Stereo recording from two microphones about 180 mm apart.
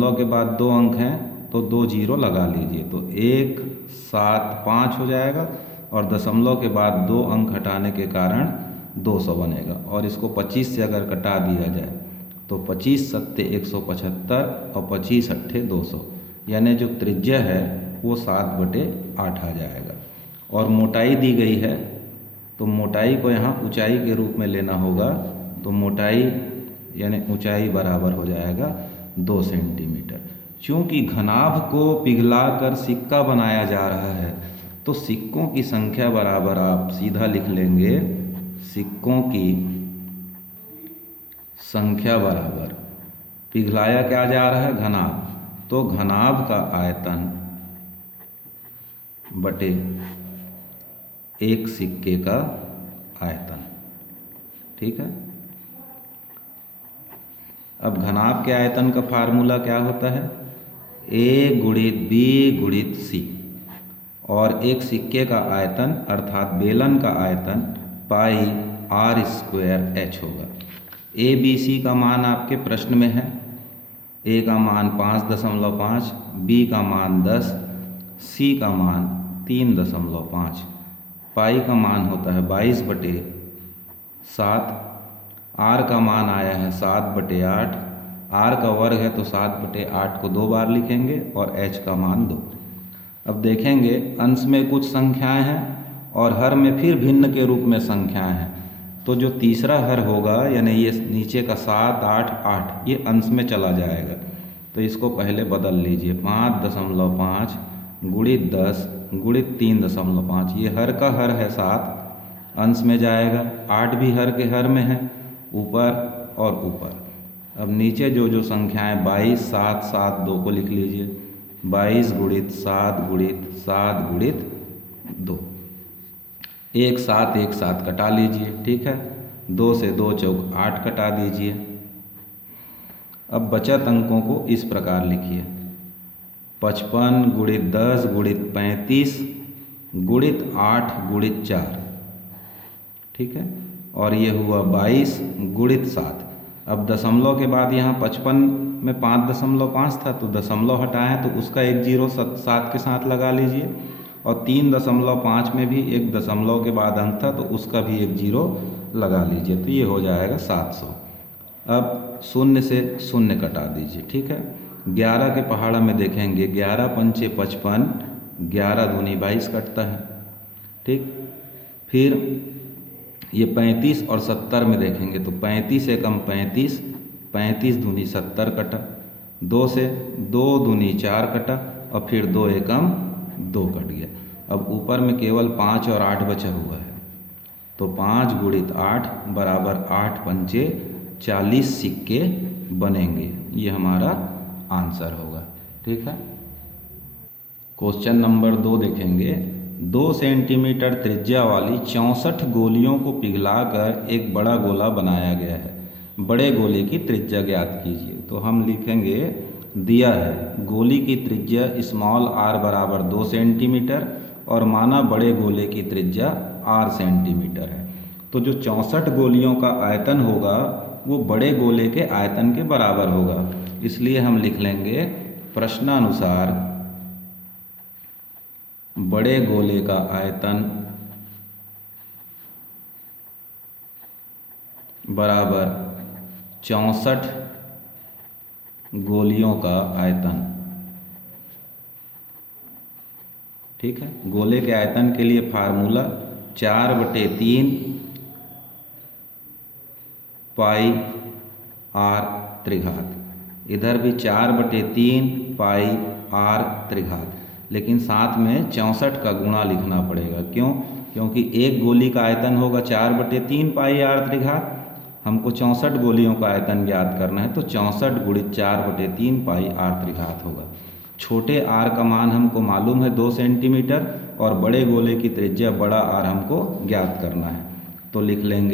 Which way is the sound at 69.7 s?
45° left (ahead or behind).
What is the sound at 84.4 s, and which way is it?
A man's voice, 45° left (ahead or behind).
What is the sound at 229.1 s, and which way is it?
A man's voice, 40° left (ahead or behind).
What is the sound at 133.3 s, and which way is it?
A man's voice, 35° left (ahead or behind).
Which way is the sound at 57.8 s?
40° left (ahead or behind).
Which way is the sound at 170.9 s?
40° left (ahead or behind).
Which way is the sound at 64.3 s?
40° left (ahead or behind).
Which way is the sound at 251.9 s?
40° left (ahead or behind).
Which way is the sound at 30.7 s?
40° left (ahead or behind).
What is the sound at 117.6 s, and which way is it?
A man's voice, 40° left (ahead or behind).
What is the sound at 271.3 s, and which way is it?
A man's voice, 40° left (ahead or behind).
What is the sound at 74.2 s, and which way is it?
A man's voice, 45° left (ahead or behind).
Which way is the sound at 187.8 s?
40° left (ahead or behind).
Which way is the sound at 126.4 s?
40° left (ahead or behind).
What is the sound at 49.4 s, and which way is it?
A man's voice, 45° left (ahead or behind).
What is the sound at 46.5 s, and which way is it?
A man's voice, 45° left (ahead or behind).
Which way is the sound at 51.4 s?
40° left (ahead or behind).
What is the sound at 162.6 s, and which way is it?
A man's voice, 40° left (ahead or behind).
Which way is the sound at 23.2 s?
45° left (ahead or behind).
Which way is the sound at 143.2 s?
40° left (ahead or behind).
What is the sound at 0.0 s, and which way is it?
A man's voice, 40° left (ahead or behind).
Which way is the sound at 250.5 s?
40° left (ahead or behind).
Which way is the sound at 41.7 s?
45° left (ahead or behind).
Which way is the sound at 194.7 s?
30° left (ahead or behind).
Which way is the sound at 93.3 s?
40° left (ahead or behind).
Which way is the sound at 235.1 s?
40° left (ahead or behind).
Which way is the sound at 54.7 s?
45° left (ahead or behind).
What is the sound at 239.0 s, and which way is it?
A man's voice, 40° left (ahead or behind).